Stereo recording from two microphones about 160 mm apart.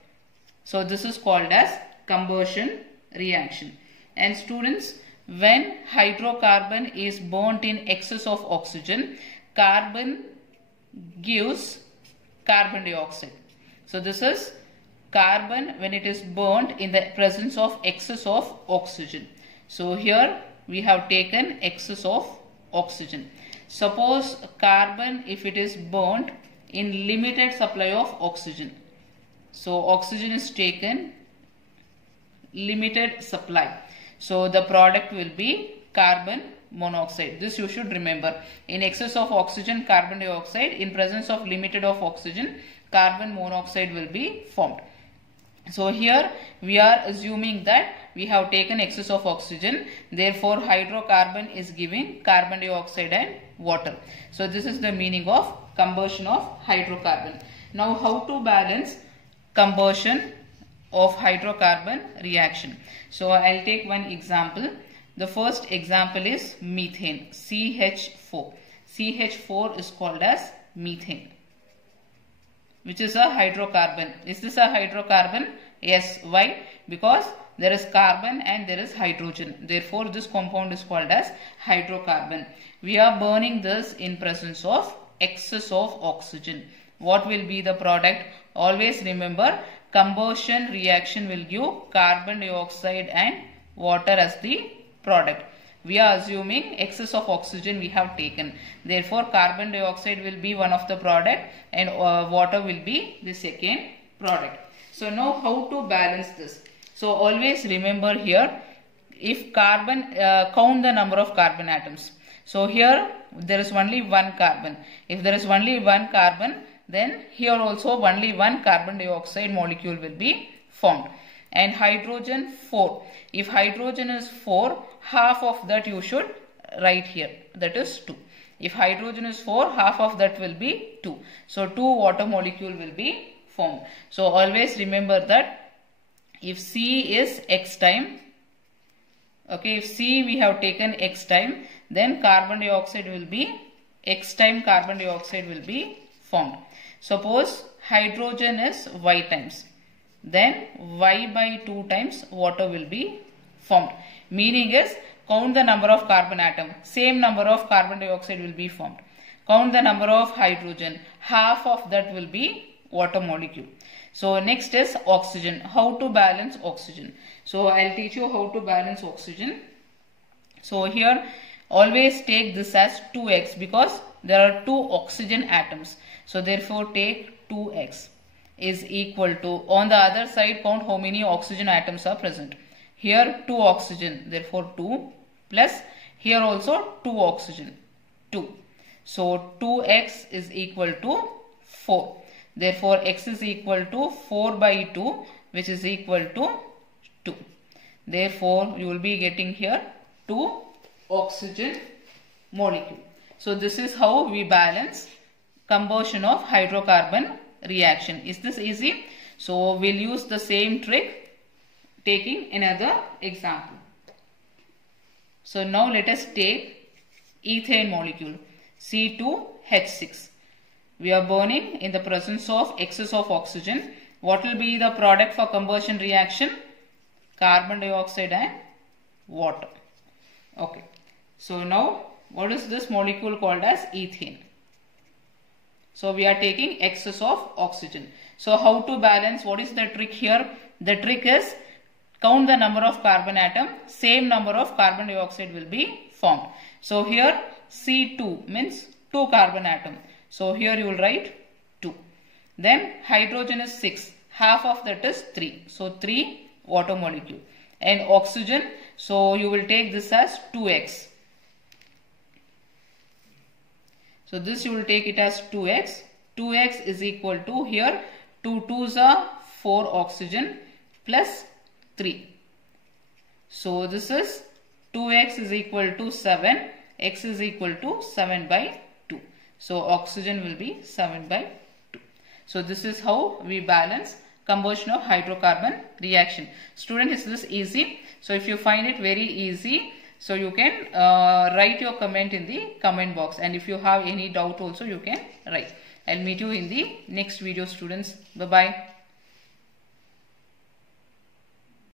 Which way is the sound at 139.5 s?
45° right (ahead or behind).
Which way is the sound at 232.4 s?
40° right (ahead or behind).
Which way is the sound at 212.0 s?
40° right (ahead or behind).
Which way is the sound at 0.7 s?
45° right (ahead or behind).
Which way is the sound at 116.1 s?
35° right (ahead or behind).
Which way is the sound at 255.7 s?
40° right (ahead or behind).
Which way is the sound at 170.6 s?
40° right (ahead or behind).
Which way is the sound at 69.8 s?
45° right (ahead or behind).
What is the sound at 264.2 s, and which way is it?
Speech, 45° right (ahead or behind).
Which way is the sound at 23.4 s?
45° right (ahead or behind).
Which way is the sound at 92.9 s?
40° right (ahead or behind).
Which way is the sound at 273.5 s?
40° right (ahead or behind).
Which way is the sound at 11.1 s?
40° right (ahead or behind).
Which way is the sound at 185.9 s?
40° right (ahead or behind).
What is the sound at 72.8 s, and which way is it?
Speech, 45° right (ahead or behind).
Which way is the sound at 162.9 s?
40° right (ahead or behind).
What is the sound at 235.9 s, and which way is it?
A woman's voice, 40° right (ahead or behind).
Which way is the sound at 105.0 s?
50° right (ahead or behind).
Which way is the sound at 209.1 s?
40° right (ahead or behind).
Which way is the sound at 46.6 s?
40° right (ahead or behind).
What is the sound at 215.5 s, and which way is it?
A woman's voice, 45° right (ahead or behind).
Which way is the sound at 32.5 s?
45° right (ahead or behind).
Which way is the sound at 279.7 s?
40° right (ahead or behind).